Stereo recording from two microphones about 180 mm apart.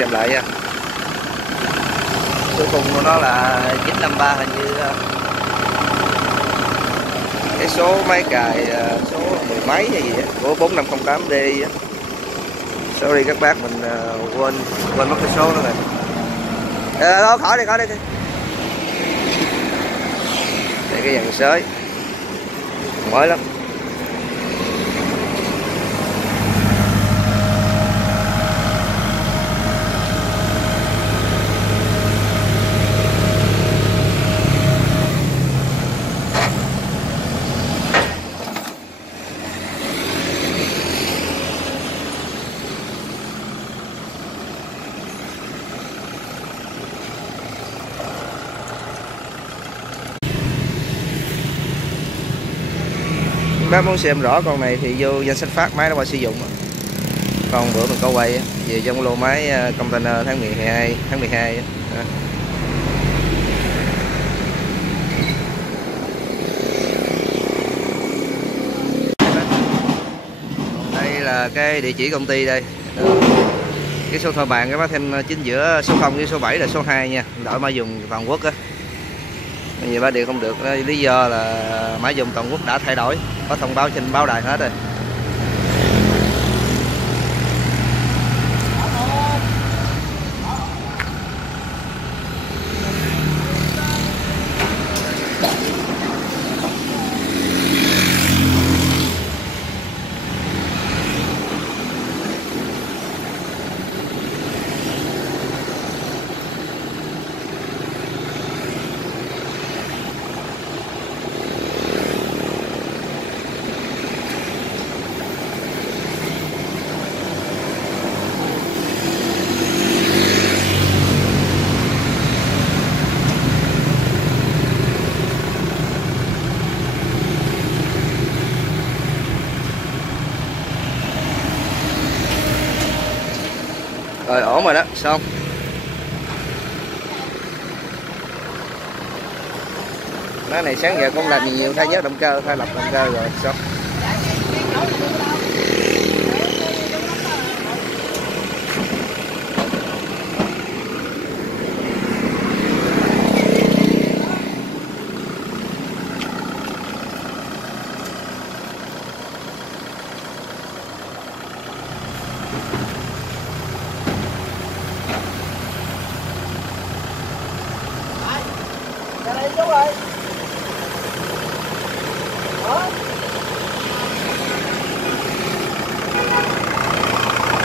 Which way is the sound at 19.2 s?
70° left (ahead or behind).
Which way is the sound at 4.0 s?
Centre (ahead or behind).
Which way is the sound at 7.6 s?
Centre (ahead or behind).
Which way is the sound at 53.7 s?
5° right (ahead or behind).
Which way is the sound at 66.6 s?
65° right (ahead or behind).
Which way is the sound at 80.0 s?
Centre (ahead or behind).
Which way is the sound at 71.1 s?
Centre (ahead or behind).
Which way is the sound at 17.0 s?
15° left (ahead or behind).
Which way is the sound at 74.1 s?
5° left (ahead or behind).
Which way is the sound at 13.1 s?
15° left (ahead or behind).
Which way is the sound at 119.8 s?
65° right (ahead or behind).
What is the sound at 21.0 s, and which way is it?
Speech, 10° left (ahead or behind).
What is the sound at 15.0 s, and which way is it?
Speech, 10° left (ahead or behind).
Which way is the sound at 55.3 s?
Centre (ahead or behind).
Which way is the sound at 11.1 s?
10° left (ahead or behind).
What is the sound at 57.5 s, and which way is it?
Speech, 5° right (ahead or behind).